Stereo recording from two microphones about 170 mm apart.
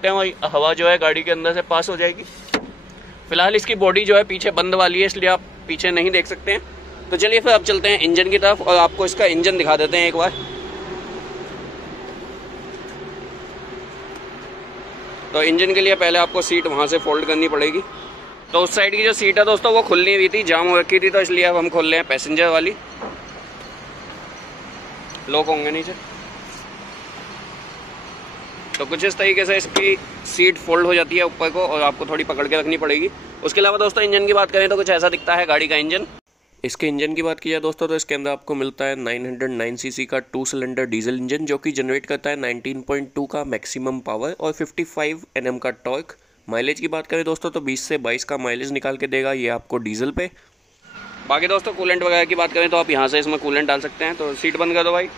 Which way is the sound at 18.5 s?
10° right (ahead or behind).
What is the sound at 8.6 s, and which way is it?
Speech, centre (ahead or behind).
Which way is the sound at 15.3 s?
10° left (ahead or behind).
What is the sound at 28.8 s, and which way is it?
Speech, 5° left (ahead or behind).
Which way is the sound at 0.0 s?
5° left (ahead or behind).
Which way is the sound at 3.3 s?
Centre (ahead or behind).